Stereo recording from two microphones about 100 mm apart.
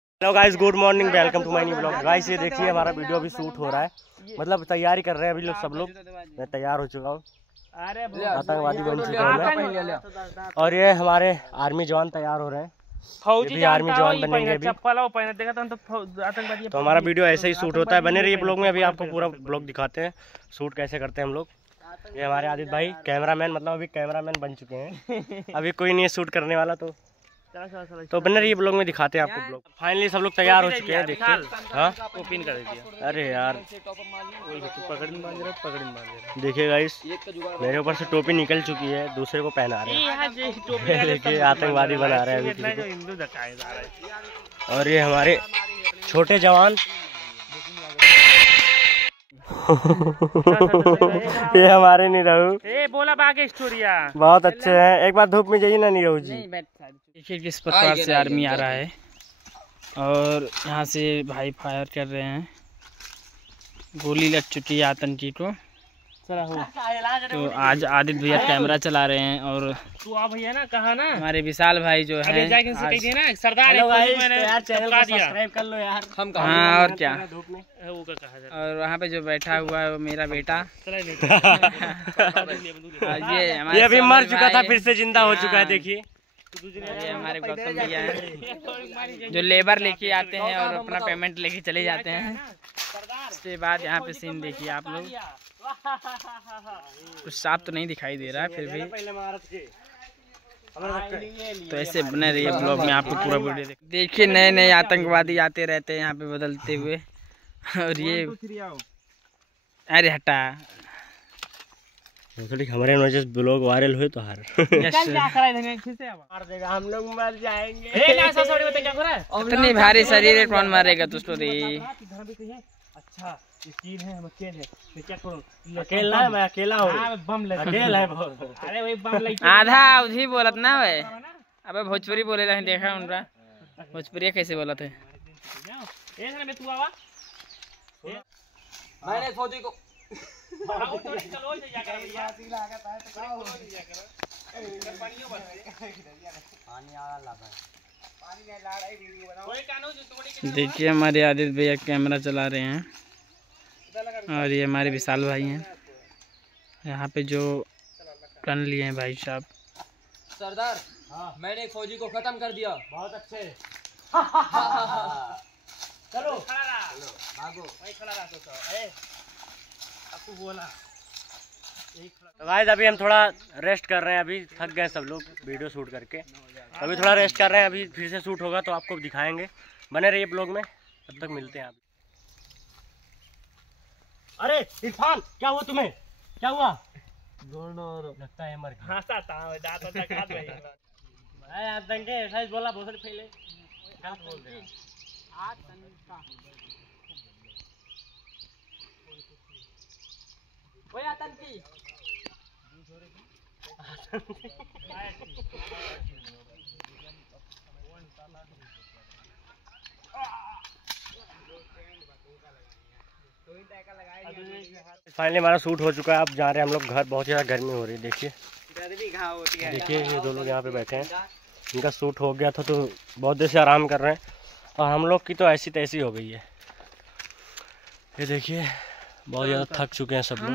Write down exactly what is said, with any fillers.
Hello guys, good morning, welcome to my new blog. Guys ये देखिए हमारा video अभी शूट हो रहा है, मतलब तैयारी कर रहे हैं अभी लोग सब लोग। मैं तैयार हो चुका हूँ, आतंकवादी बन चुका हूँ मैं। और ये हमारे आर्मी जवान तैयार हो रहे हैं, फौजी आर्मी जवान बनेंगे अभी। तो हमारा वीडियो ऐसे ही शूट होता है, बने रहिए ब्लॉग में। अभी आपको पूरा ब्लॉग दिखाते हैं शूट कैसे करते हैं हम लोग। ये हमारे आदित्य भाई कैमरामैन, मतलब अभी कैमरामैन बन चुके हैं। अभी कोई नहीं है शूट करने वाला, तो तो बने रहिए ब्लॉग में, दिखाते हैं आपको ब्लॉग। फाइनली सब लोग तैयार हो चुके हैं, देखिए। हाँ पिन कर दिया। अरे यार देखिए गाइस, मेरे ऊपर से टोपी निकल चुकी है, दूसरे को पहना रहे हैं। देखिए आतंकवादी बना रहे हैं अभी। और ये हमारे छोटे जवान, ये हमारे निरहू ए बोला बागे स्टोरिया बहुत अच्छे हैं। एक बार धूप में जाइए ना निरहू जी। देखिए किस प्रकार से आर्मी आ रहा है, और यहाँ से भाई फायर कर रहे हैं। गोली लग चुकी है आतंकी को। तो आज आदित्य भैया कैमरा चला रहे हैं, और तू आ भैया ना कहा ना हमारे विशाल भाई जो है सरदार कर लो यार। हाँ और क्या, और वहाँ पे जो बैठा हुआ है वो मेरा बेटा। ये ये अभी मर चुका था, फिर से जिंदा हो चुका है। देखिए ये हमारे गौतम भैया हैं जो लेबर लेके आते हैं और अपना पेमेंट लेके चले जाते हैं। उसके बाद यहाँ पे सीन देखिए आप लोग, कुछ साफ तो नहीं दिखाई दे रहा है फिर भी। तो ऐसे बने रहिए ब्लॉग में, आपको पूरा वीडियो देखिए। नए नए आतंकवादी आते रहते हैं यहाँ पे बदलते हुए। और ये अरे हटा हमारे नोटिस ब्लॉग वायरल हुए तो हार मार देगा, हम लोग मर जाएंगे। इतनी भारी शरीर कौन मारेगा तू स्टोरी। अच्छा तीन है, हम अकेले हैं, क्या करूं? अकेला है, मैं अकेला हूं। बम ले अकेला है बहुत। अरे वही बम ले आधा उधी बोलत ना वे। अबे भोजपुरी बोले रहे, देखा उनका भोजपुरी कैसे बोलत है। ए ना मैं तू आवा मैंने फौजी को आओ तो चलो जा कर भैया लागत है तो आओ जा कर पानी पानी आ रहा है, पानी में ला रही वीडियो बनाओ। देखिए हमारे आदित्य भैया कैमरा चला रहे हैं, और ये हमारे विशाल भाई हैं। यहाँ पे जो प्लान लिए हैं भाई साहब। सरदार हाँ मैंने एक फौजी को खत्म कर दिया। बहुत अच्छे। चलो खड़ा रहा, भागो वही खड़ा रहा। तो ए आपको बोला तो गाइस अभी हम थोड़ा रेस्ट कर रहे हैं, अभी थक गए सब लोग वीडियो शूट करके। अभी थोड़ा रेस्ट कर रहे हैं, अभी फिर से शूट होगा तो आपको दिखाएंगे। बने रहिए ब्लॉग में, तब तक मिलते हैं। अरे इरफान क्या हुआ तुम्हें, क्या हुआ? लगता है मर गया। ऐसा बोला बहुत पहले बोल रहे आतंकी। फाइनली हमारा शूट हो चुका है, अब जा रहे हैं हम लोग घर। बहुत ज़्यादा गर्मी हो रही है, देखिए देखिए ये दो लोग यहाँ पे बैठे हैं। इनका शूट हो गया था तो बहुत देर से आराम कर रहे हैं, और हम लोग की तो ऐसी तैसी हो गई है। ये देखिए बहुत ज़्यादा थक चुके हैं सब लोग।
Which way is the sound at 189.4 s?
90° left.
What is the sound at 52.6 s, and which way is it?
Speech, 25° right (ahead or behind).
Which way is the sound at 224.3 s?
45° left (ahead or behind).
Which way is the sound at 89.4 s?
30° left (ahead or behind).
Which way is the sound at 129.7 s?
35° left (ahead or behind).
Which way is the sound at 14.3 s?
15° left (ahead or behind).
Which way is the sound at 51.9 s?
35° left (ahead or behind).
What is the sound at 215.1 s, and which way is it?
Speech, 20° left (ahead or behind).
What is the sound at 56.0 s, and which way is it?
Speech, 25° left (ahead or behind).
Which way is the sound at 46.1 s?
45° right (ahead or behind).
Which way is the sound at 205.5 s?
10° left (ahead or behind).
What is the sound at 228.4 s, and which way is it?
Speech, 65° left (ahead or behind).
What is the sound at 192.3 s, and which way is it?
A man's voice, 55° left (ahead or behind).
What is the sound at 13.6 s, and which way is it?
A man's voice, 30° left (ahead or behind).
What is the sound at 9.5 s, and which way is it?
Speech, 20° right (ahead or behind).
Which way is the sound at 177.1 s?
40° left (ahead or behind).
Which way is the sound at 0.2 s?
25° left (ahead or behind).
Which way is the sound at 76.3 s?
5° left (ahead or behind).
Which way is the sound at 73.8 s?
50° left (ahead or behind).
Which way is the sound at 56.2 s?
40° left (ahead or behind).